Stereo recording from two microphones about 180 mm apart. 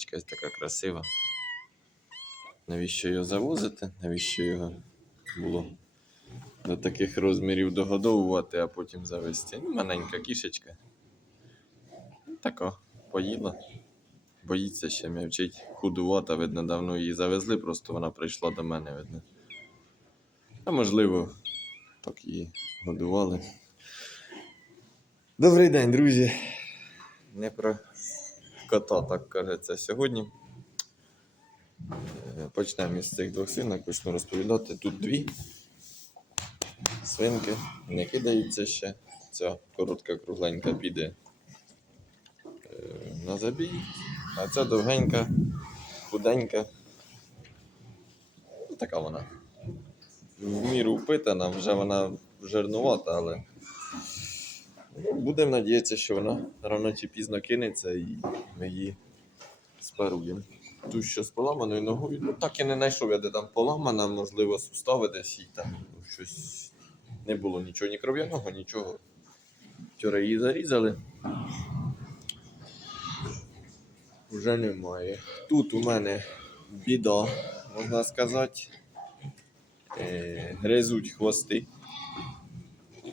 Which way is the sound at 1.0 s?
10° left (ahead or behind).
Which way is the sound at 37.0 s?
15° left (ahead or behind).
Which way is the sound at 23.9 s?
5° left (ahead or behind).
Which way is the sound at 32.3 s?
5° left (ahead or behind).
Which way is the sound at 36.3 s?
30° left (ahead or behind).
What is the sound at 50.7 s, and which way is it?
Speech, 5° left (ahead or behind).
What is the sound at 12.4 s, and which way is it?
Speech, 10° left (ahead or behind).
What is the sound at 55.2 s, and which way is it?
Speech, 15° left (ahead or behind).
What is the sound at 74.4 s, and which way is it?
Speech, 20° left (ahead or behind).